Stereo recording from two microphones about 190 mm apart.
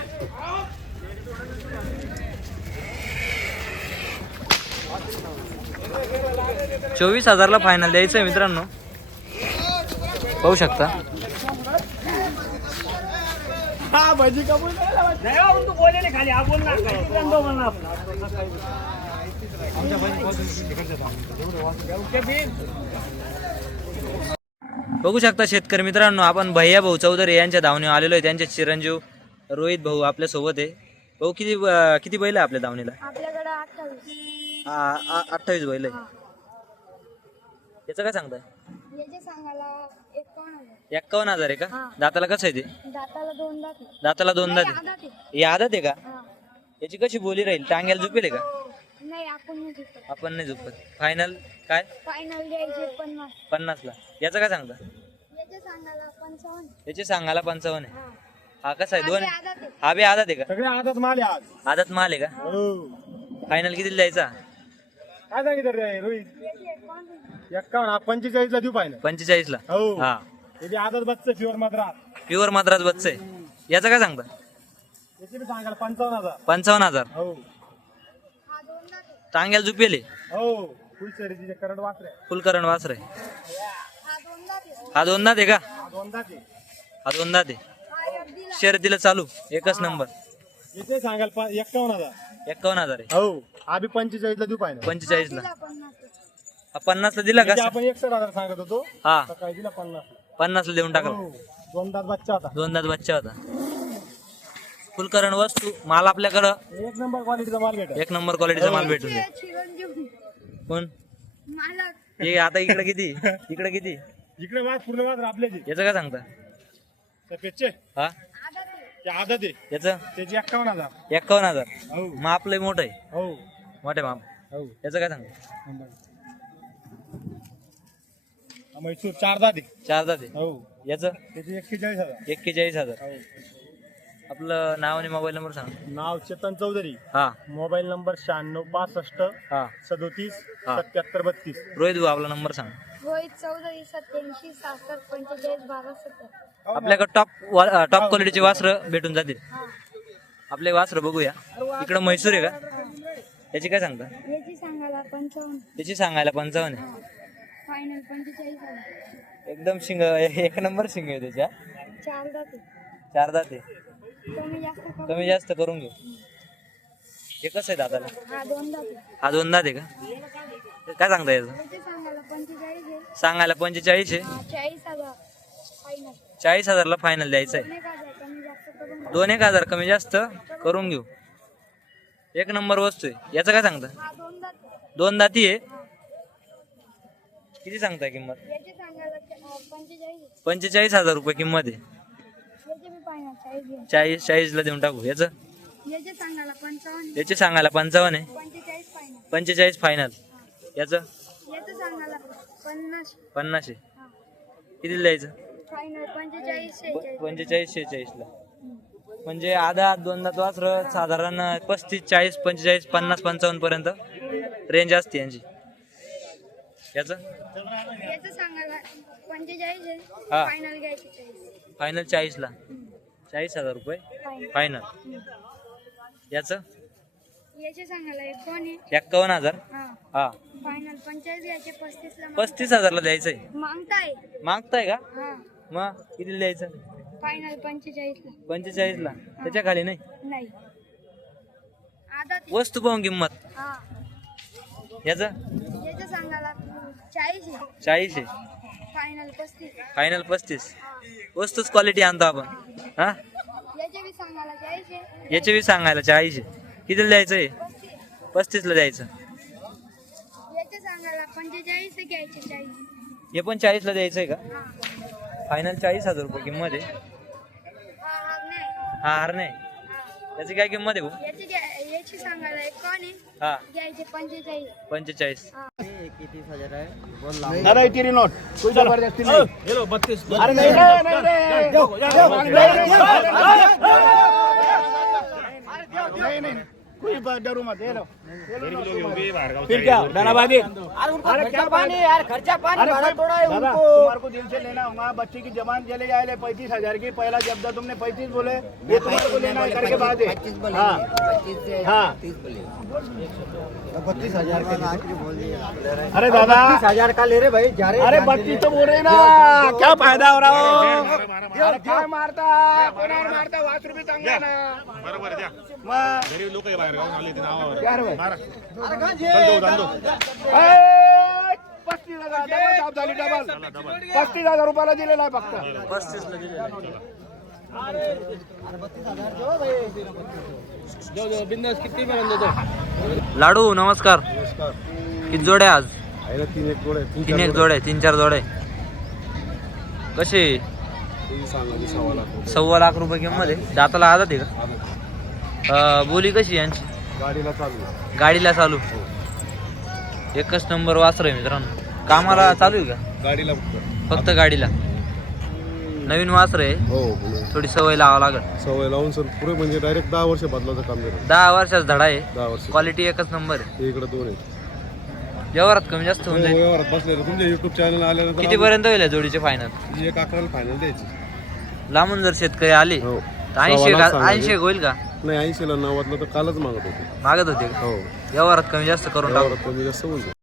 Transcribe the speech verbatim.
चोवीस हजारला फायनल द्यायचं आहे मित्रांनो, पाहू शकता. बघू शकता शेतकरी मित्रांनो, आपण भैया भाऊ चौधरी यांच्या धावणीवर आलेलो आहे. त्यांचे चिरंजीव रोहित भाऊ आपल्या सोबत आहे. भाऊ किती किती बैल आहे आपल्या धावणीला? आपल्याकडे अठ्ठावीस. हा अठ्ठावीस बैल आहे. याचं काय सांगताय? एक्कावन्न हजार आहे का? दाताला कसं आहे ते? दाताला दोन दात. दाताला दोन दात हे आदत आहे का? याची कशी बोली राहील? टांग्याला झुपेल का? नाही, आपण नाही झुपत. आपण नाही झुपत. फायनल काय? फायनल द्यायचे पन्नास. पन्नास ला. याचं काय सांगता? याचे सांगायला पंचावन्न. याचे सांगायला पंचावन्न आहे. हा कसा आहे? दोन. हा बी आदत आहे का? सगळे आदत माल आहे. आज आदत माल आहे का? फायनल किती द्यायचा? काय सांगितलं रे रोहित? एक्कावन्न. पंचेचाळीस ला देऊ फायनल. पंचेचाळीस ला. हा आदत बच्चे प्युअर मद्रास. प्युअर मद्रास बच्चे. याचं काय सांगता? याचे बी सांगायला पंचावन्न हजार. पंचावन्न हजार. हो. टांग्याला झुपेले. हो. फुल शरीर करंट वासरे. फुल करंट वासरे. हा दोन दात आहे का? हा दोन दात आहे. हा दोन दात आहे. शर्यतीला चालू एकच नंबर. याचे सांगायला एक्कावन्न हजार. एक्कावन्न हजार आहे. हो. हा बी पंचेचाळीस ला देऊ पाहिजे. पंचेचाळीस ला. पन्नास ला दिला का? आपण एकसष्ट हजार सांगत होतो. हा काय दिला? पन्नास. पन्नास ला देऊन टाकला. दोन दात बच्चा होता. दोन दात बच्चा होता. फुल करंट वस्तू माल आपल्याकडं. एक नंबर क्वालिटीचा माल भेटतो. एक नंबर क्वालिटीचा माल भेटून दे. कोण? हे आता इकडे किती? इकडे किती? इकडे वाद पूर्ण वाद आपल्याची. याचं काय सांगता? सफेदचे. हा आदत आहे. याचं? त्याची एक्कावन्न हजार. एक्कावन्न हजार. माप लय मोठं आहे. हो. मोठे माप. हो. याचं काय सांगता? मैसूर चार दात आहे. चार दात आहे. हो. याचं? त्याची एक्केचाळीस हजार. एक्केचाळीस हजार. आपलं नाव आणि मोबाईल नंबर सांग. नाव चेतन चौधरी. हा. मोबाईल नंबर शहाण्णव पासष्ट हा सदोतीस सत्याहत्तर बत्तीस. रोहित भाऊ आपला नंबर सांग. रोहित चौधरी सत्याऐंशी सहासष्ट पंचेचाळीस बारा सत्तर. आपल्याकडे टॉप टॉप क्वालिटीचे वासर भेटून जातील. आपले वासर बघूया. इकडे म्हैसूर आहे का? याची काय सांगता? याची सांगायला पंचावन्न. याची सांगायला पंचावन्न आहे. फायनल पंचेचाळीस हजार. एकदम शिंग एक नंबर शिंग आहे त्याच्या. चार दात. चार दात आहे. कमी जास्त करून घे. हे कसं आहे दादाला? हा दोन दात. हा दोन दात आहे का? काय सांगता याचं? सांगायला पंचेचाळीस आहे. चाळीस हजारला फायनल द्यायचं आहे. दोन एक हजार कमी जास्त करून घेऊ. एक नंबर वस्तू आहे. याचं काय सांगता? दोन दाती आहे. किती सांगताय किंमत? पंचेचाळीस हजार रुपये किंमत आहे. चाळीस चाळीस ला देऊन टाकू. याचं? याचे सांगायला पंचावन्न आहे. पंचेचाळीस फायनल. याचं? पन्नास आहे. किती द्यायचं? पंचेचाळीस शेहेचाळीस ला. म्हणजे आधा दोन दात वासर साधारण पस्तीस चाळीस पंचेचाळीस पन्नास पंचावन्न पर्यंत रेंज असते यांची. याचं हा फायनल चाळीस ला. चाळीस हजार रुपये फायनल. याचं एक्कावन्न हजार. हा पस्तीस हजार ला द्यायचंय. मागताय मागताय का? मग किती द्यायचं? फायनल पंचेचाळीस ला. पंचेचाळीस ला. त्याच्या खाली नाही. वस्तू पाहून किंमत. याचं चाळीस आहे. फायनल पस्तीस. फायनल पस्तीस. वस्तूच क्वालिटी आणतो आपण. हा याचे बी सांगायला चाळीस आहे. किती द्यायचंय? पस्तीस ला द्यायचं. हे पण चाळीस ला द्यायचंय का? फायनल चाळीस हजार रुपये किंमत आहे. हा हार नाही. याची काय किंमत आहे भाऊ? हा पंचेचाळीस. हजार आहे. कोई डरो मत. फिर क्या दानाबादी? अरे क्या पानी यार, खर्चा पानी भाड़ा थोड़ा है उनको. तुम्हारे को दिल से लेना होगा. बच्ची की जमान चले जाए पैंतीस हजार की. पहला जब तुमने पैंतीस बोले, ये तुम्हारे को लेना करके बात है. हाँ हाँ बत्तीस हजार का बोल दिया. अरे दादा बत्तीस हजार का ले रहे भाई जा रहे. अरे बत्तीस तो बोल रहे ना, क्या फायदा हो रहा हो? क्या मारता मारता पाच रुपये चांगला ना. बरोबर द्या. गरीब लोक पस्तीस हजार झाली. डबल पस्तीस हजार रुपयाला दिलेला आहे फक्त. पस्तीस ला दिलेला. लाडू नमस्कार. किती जोड्या आज? तीन एक जोड्या. तीन एक जोड्या तीन चार जोड्या. कसे? सव्वा लाख रुपये किंमत आहे. दाताला आदत आहे का? बोली कशी यांची? गाडीला चालू. गाडीला चालू. एकच नंबर वासर आहे मित्रांनो. कामाला चालू आहे का? गाडीला फक्त गाडीला. नवीन वासर आहे. थोडी सवय लावा लागेल. सवय लावून सर पुरे म्हणजे डायरेक्ट दहा वर्ष बदलाचं काम करतो. दहा वर्षाचा धडा आहे. दहा वर्ष. क्वालिटी एकच नंबर आहे. इकडे दोन आहे. व्यवहारात कमी जास्त होऊन जाईल. व्यवहारात बसले तुमच्या युट्यूब चॅनल आल्यानंतर किती पर्यंत होईल जोडीचे फायनल? एक अकराला फायनल द्यायची. लांबून जर शेतकरी आले तर ऐंशी ऐंशी होईल का? नाही ऐंशी ला नव्वदला तर कालच मागत होते. मागत होते. हो व्यवहारात कमी जास्त करून टाकू. कमी जास्त होईल.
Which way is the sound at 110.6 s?
5° left (ahead or behind).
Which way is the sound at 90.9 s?
30° left (ahead or behind).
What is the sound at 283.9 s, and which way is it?
Speech, 35° right (ahead or behind).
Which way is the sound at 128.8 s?
65° right (ahead or behind).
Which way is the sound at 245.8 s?
85° right.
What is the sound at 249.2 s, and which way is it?
A woman's voice, 55° right (ahead or behind).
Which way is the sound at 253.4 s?
65° right (ahead or behind).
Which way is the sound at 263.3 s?
5° right (ahead or behind).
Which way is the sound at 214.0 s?
55° left (ahead or behind).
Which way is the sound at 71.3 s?
50° left (ahead or behind).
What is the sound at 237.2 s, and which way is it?
A woman's voice, 55° right (ahead or behind).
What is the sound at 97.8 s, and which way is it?
Speech, 25° left (ahead or behind).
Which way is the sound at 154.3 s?
35° left (ahead or behind).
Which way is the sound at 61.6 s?
Centre (ahead or behind).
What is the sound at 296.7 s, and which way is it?
Speech, 5° right (ahead or behind).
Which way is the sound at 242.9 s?
5° right (ahead or behind).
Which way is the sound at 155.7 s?
Centre (ahead or behind).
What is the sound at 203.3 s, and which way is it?
Speech, 5° right (ahead or behind).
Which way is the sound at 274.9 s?
Centre (ahead or behind).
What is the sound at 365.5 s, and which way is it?
Speech, 5° left (ahead or behind).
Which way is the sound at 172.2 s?
40° left (ahead or behind).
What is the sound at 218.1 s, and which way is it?
Speech, 50° right (ahead or behind).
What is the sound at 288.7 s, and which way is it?
A man's voice, 60° left (ahead or behind).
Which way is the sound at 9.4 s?
20° left (ahead or behind).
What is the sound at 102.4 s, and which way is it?
Speech, centre (ahead or behind).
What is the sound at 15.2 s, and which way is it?
A man's voice, 50° left (ahead or behind).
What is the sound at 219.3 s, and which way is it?
Speech, 75° right (ahead or behind).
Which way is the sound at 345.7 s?
5° left (ahead or behind).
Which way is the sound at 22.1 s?
55° left (ahead or behind).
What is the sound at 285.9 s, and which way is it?
A man's voice, 5° right (ahead or behind).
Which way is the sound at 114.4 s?
75° right (ahead or behind).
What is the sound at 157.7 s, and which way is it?
A woman's voice, 55° left (ahead or behind).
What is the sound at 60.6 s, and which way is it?
A man's voice, 15° left (ahead or behind).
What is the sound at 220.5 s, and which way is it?
Speech, 90° right.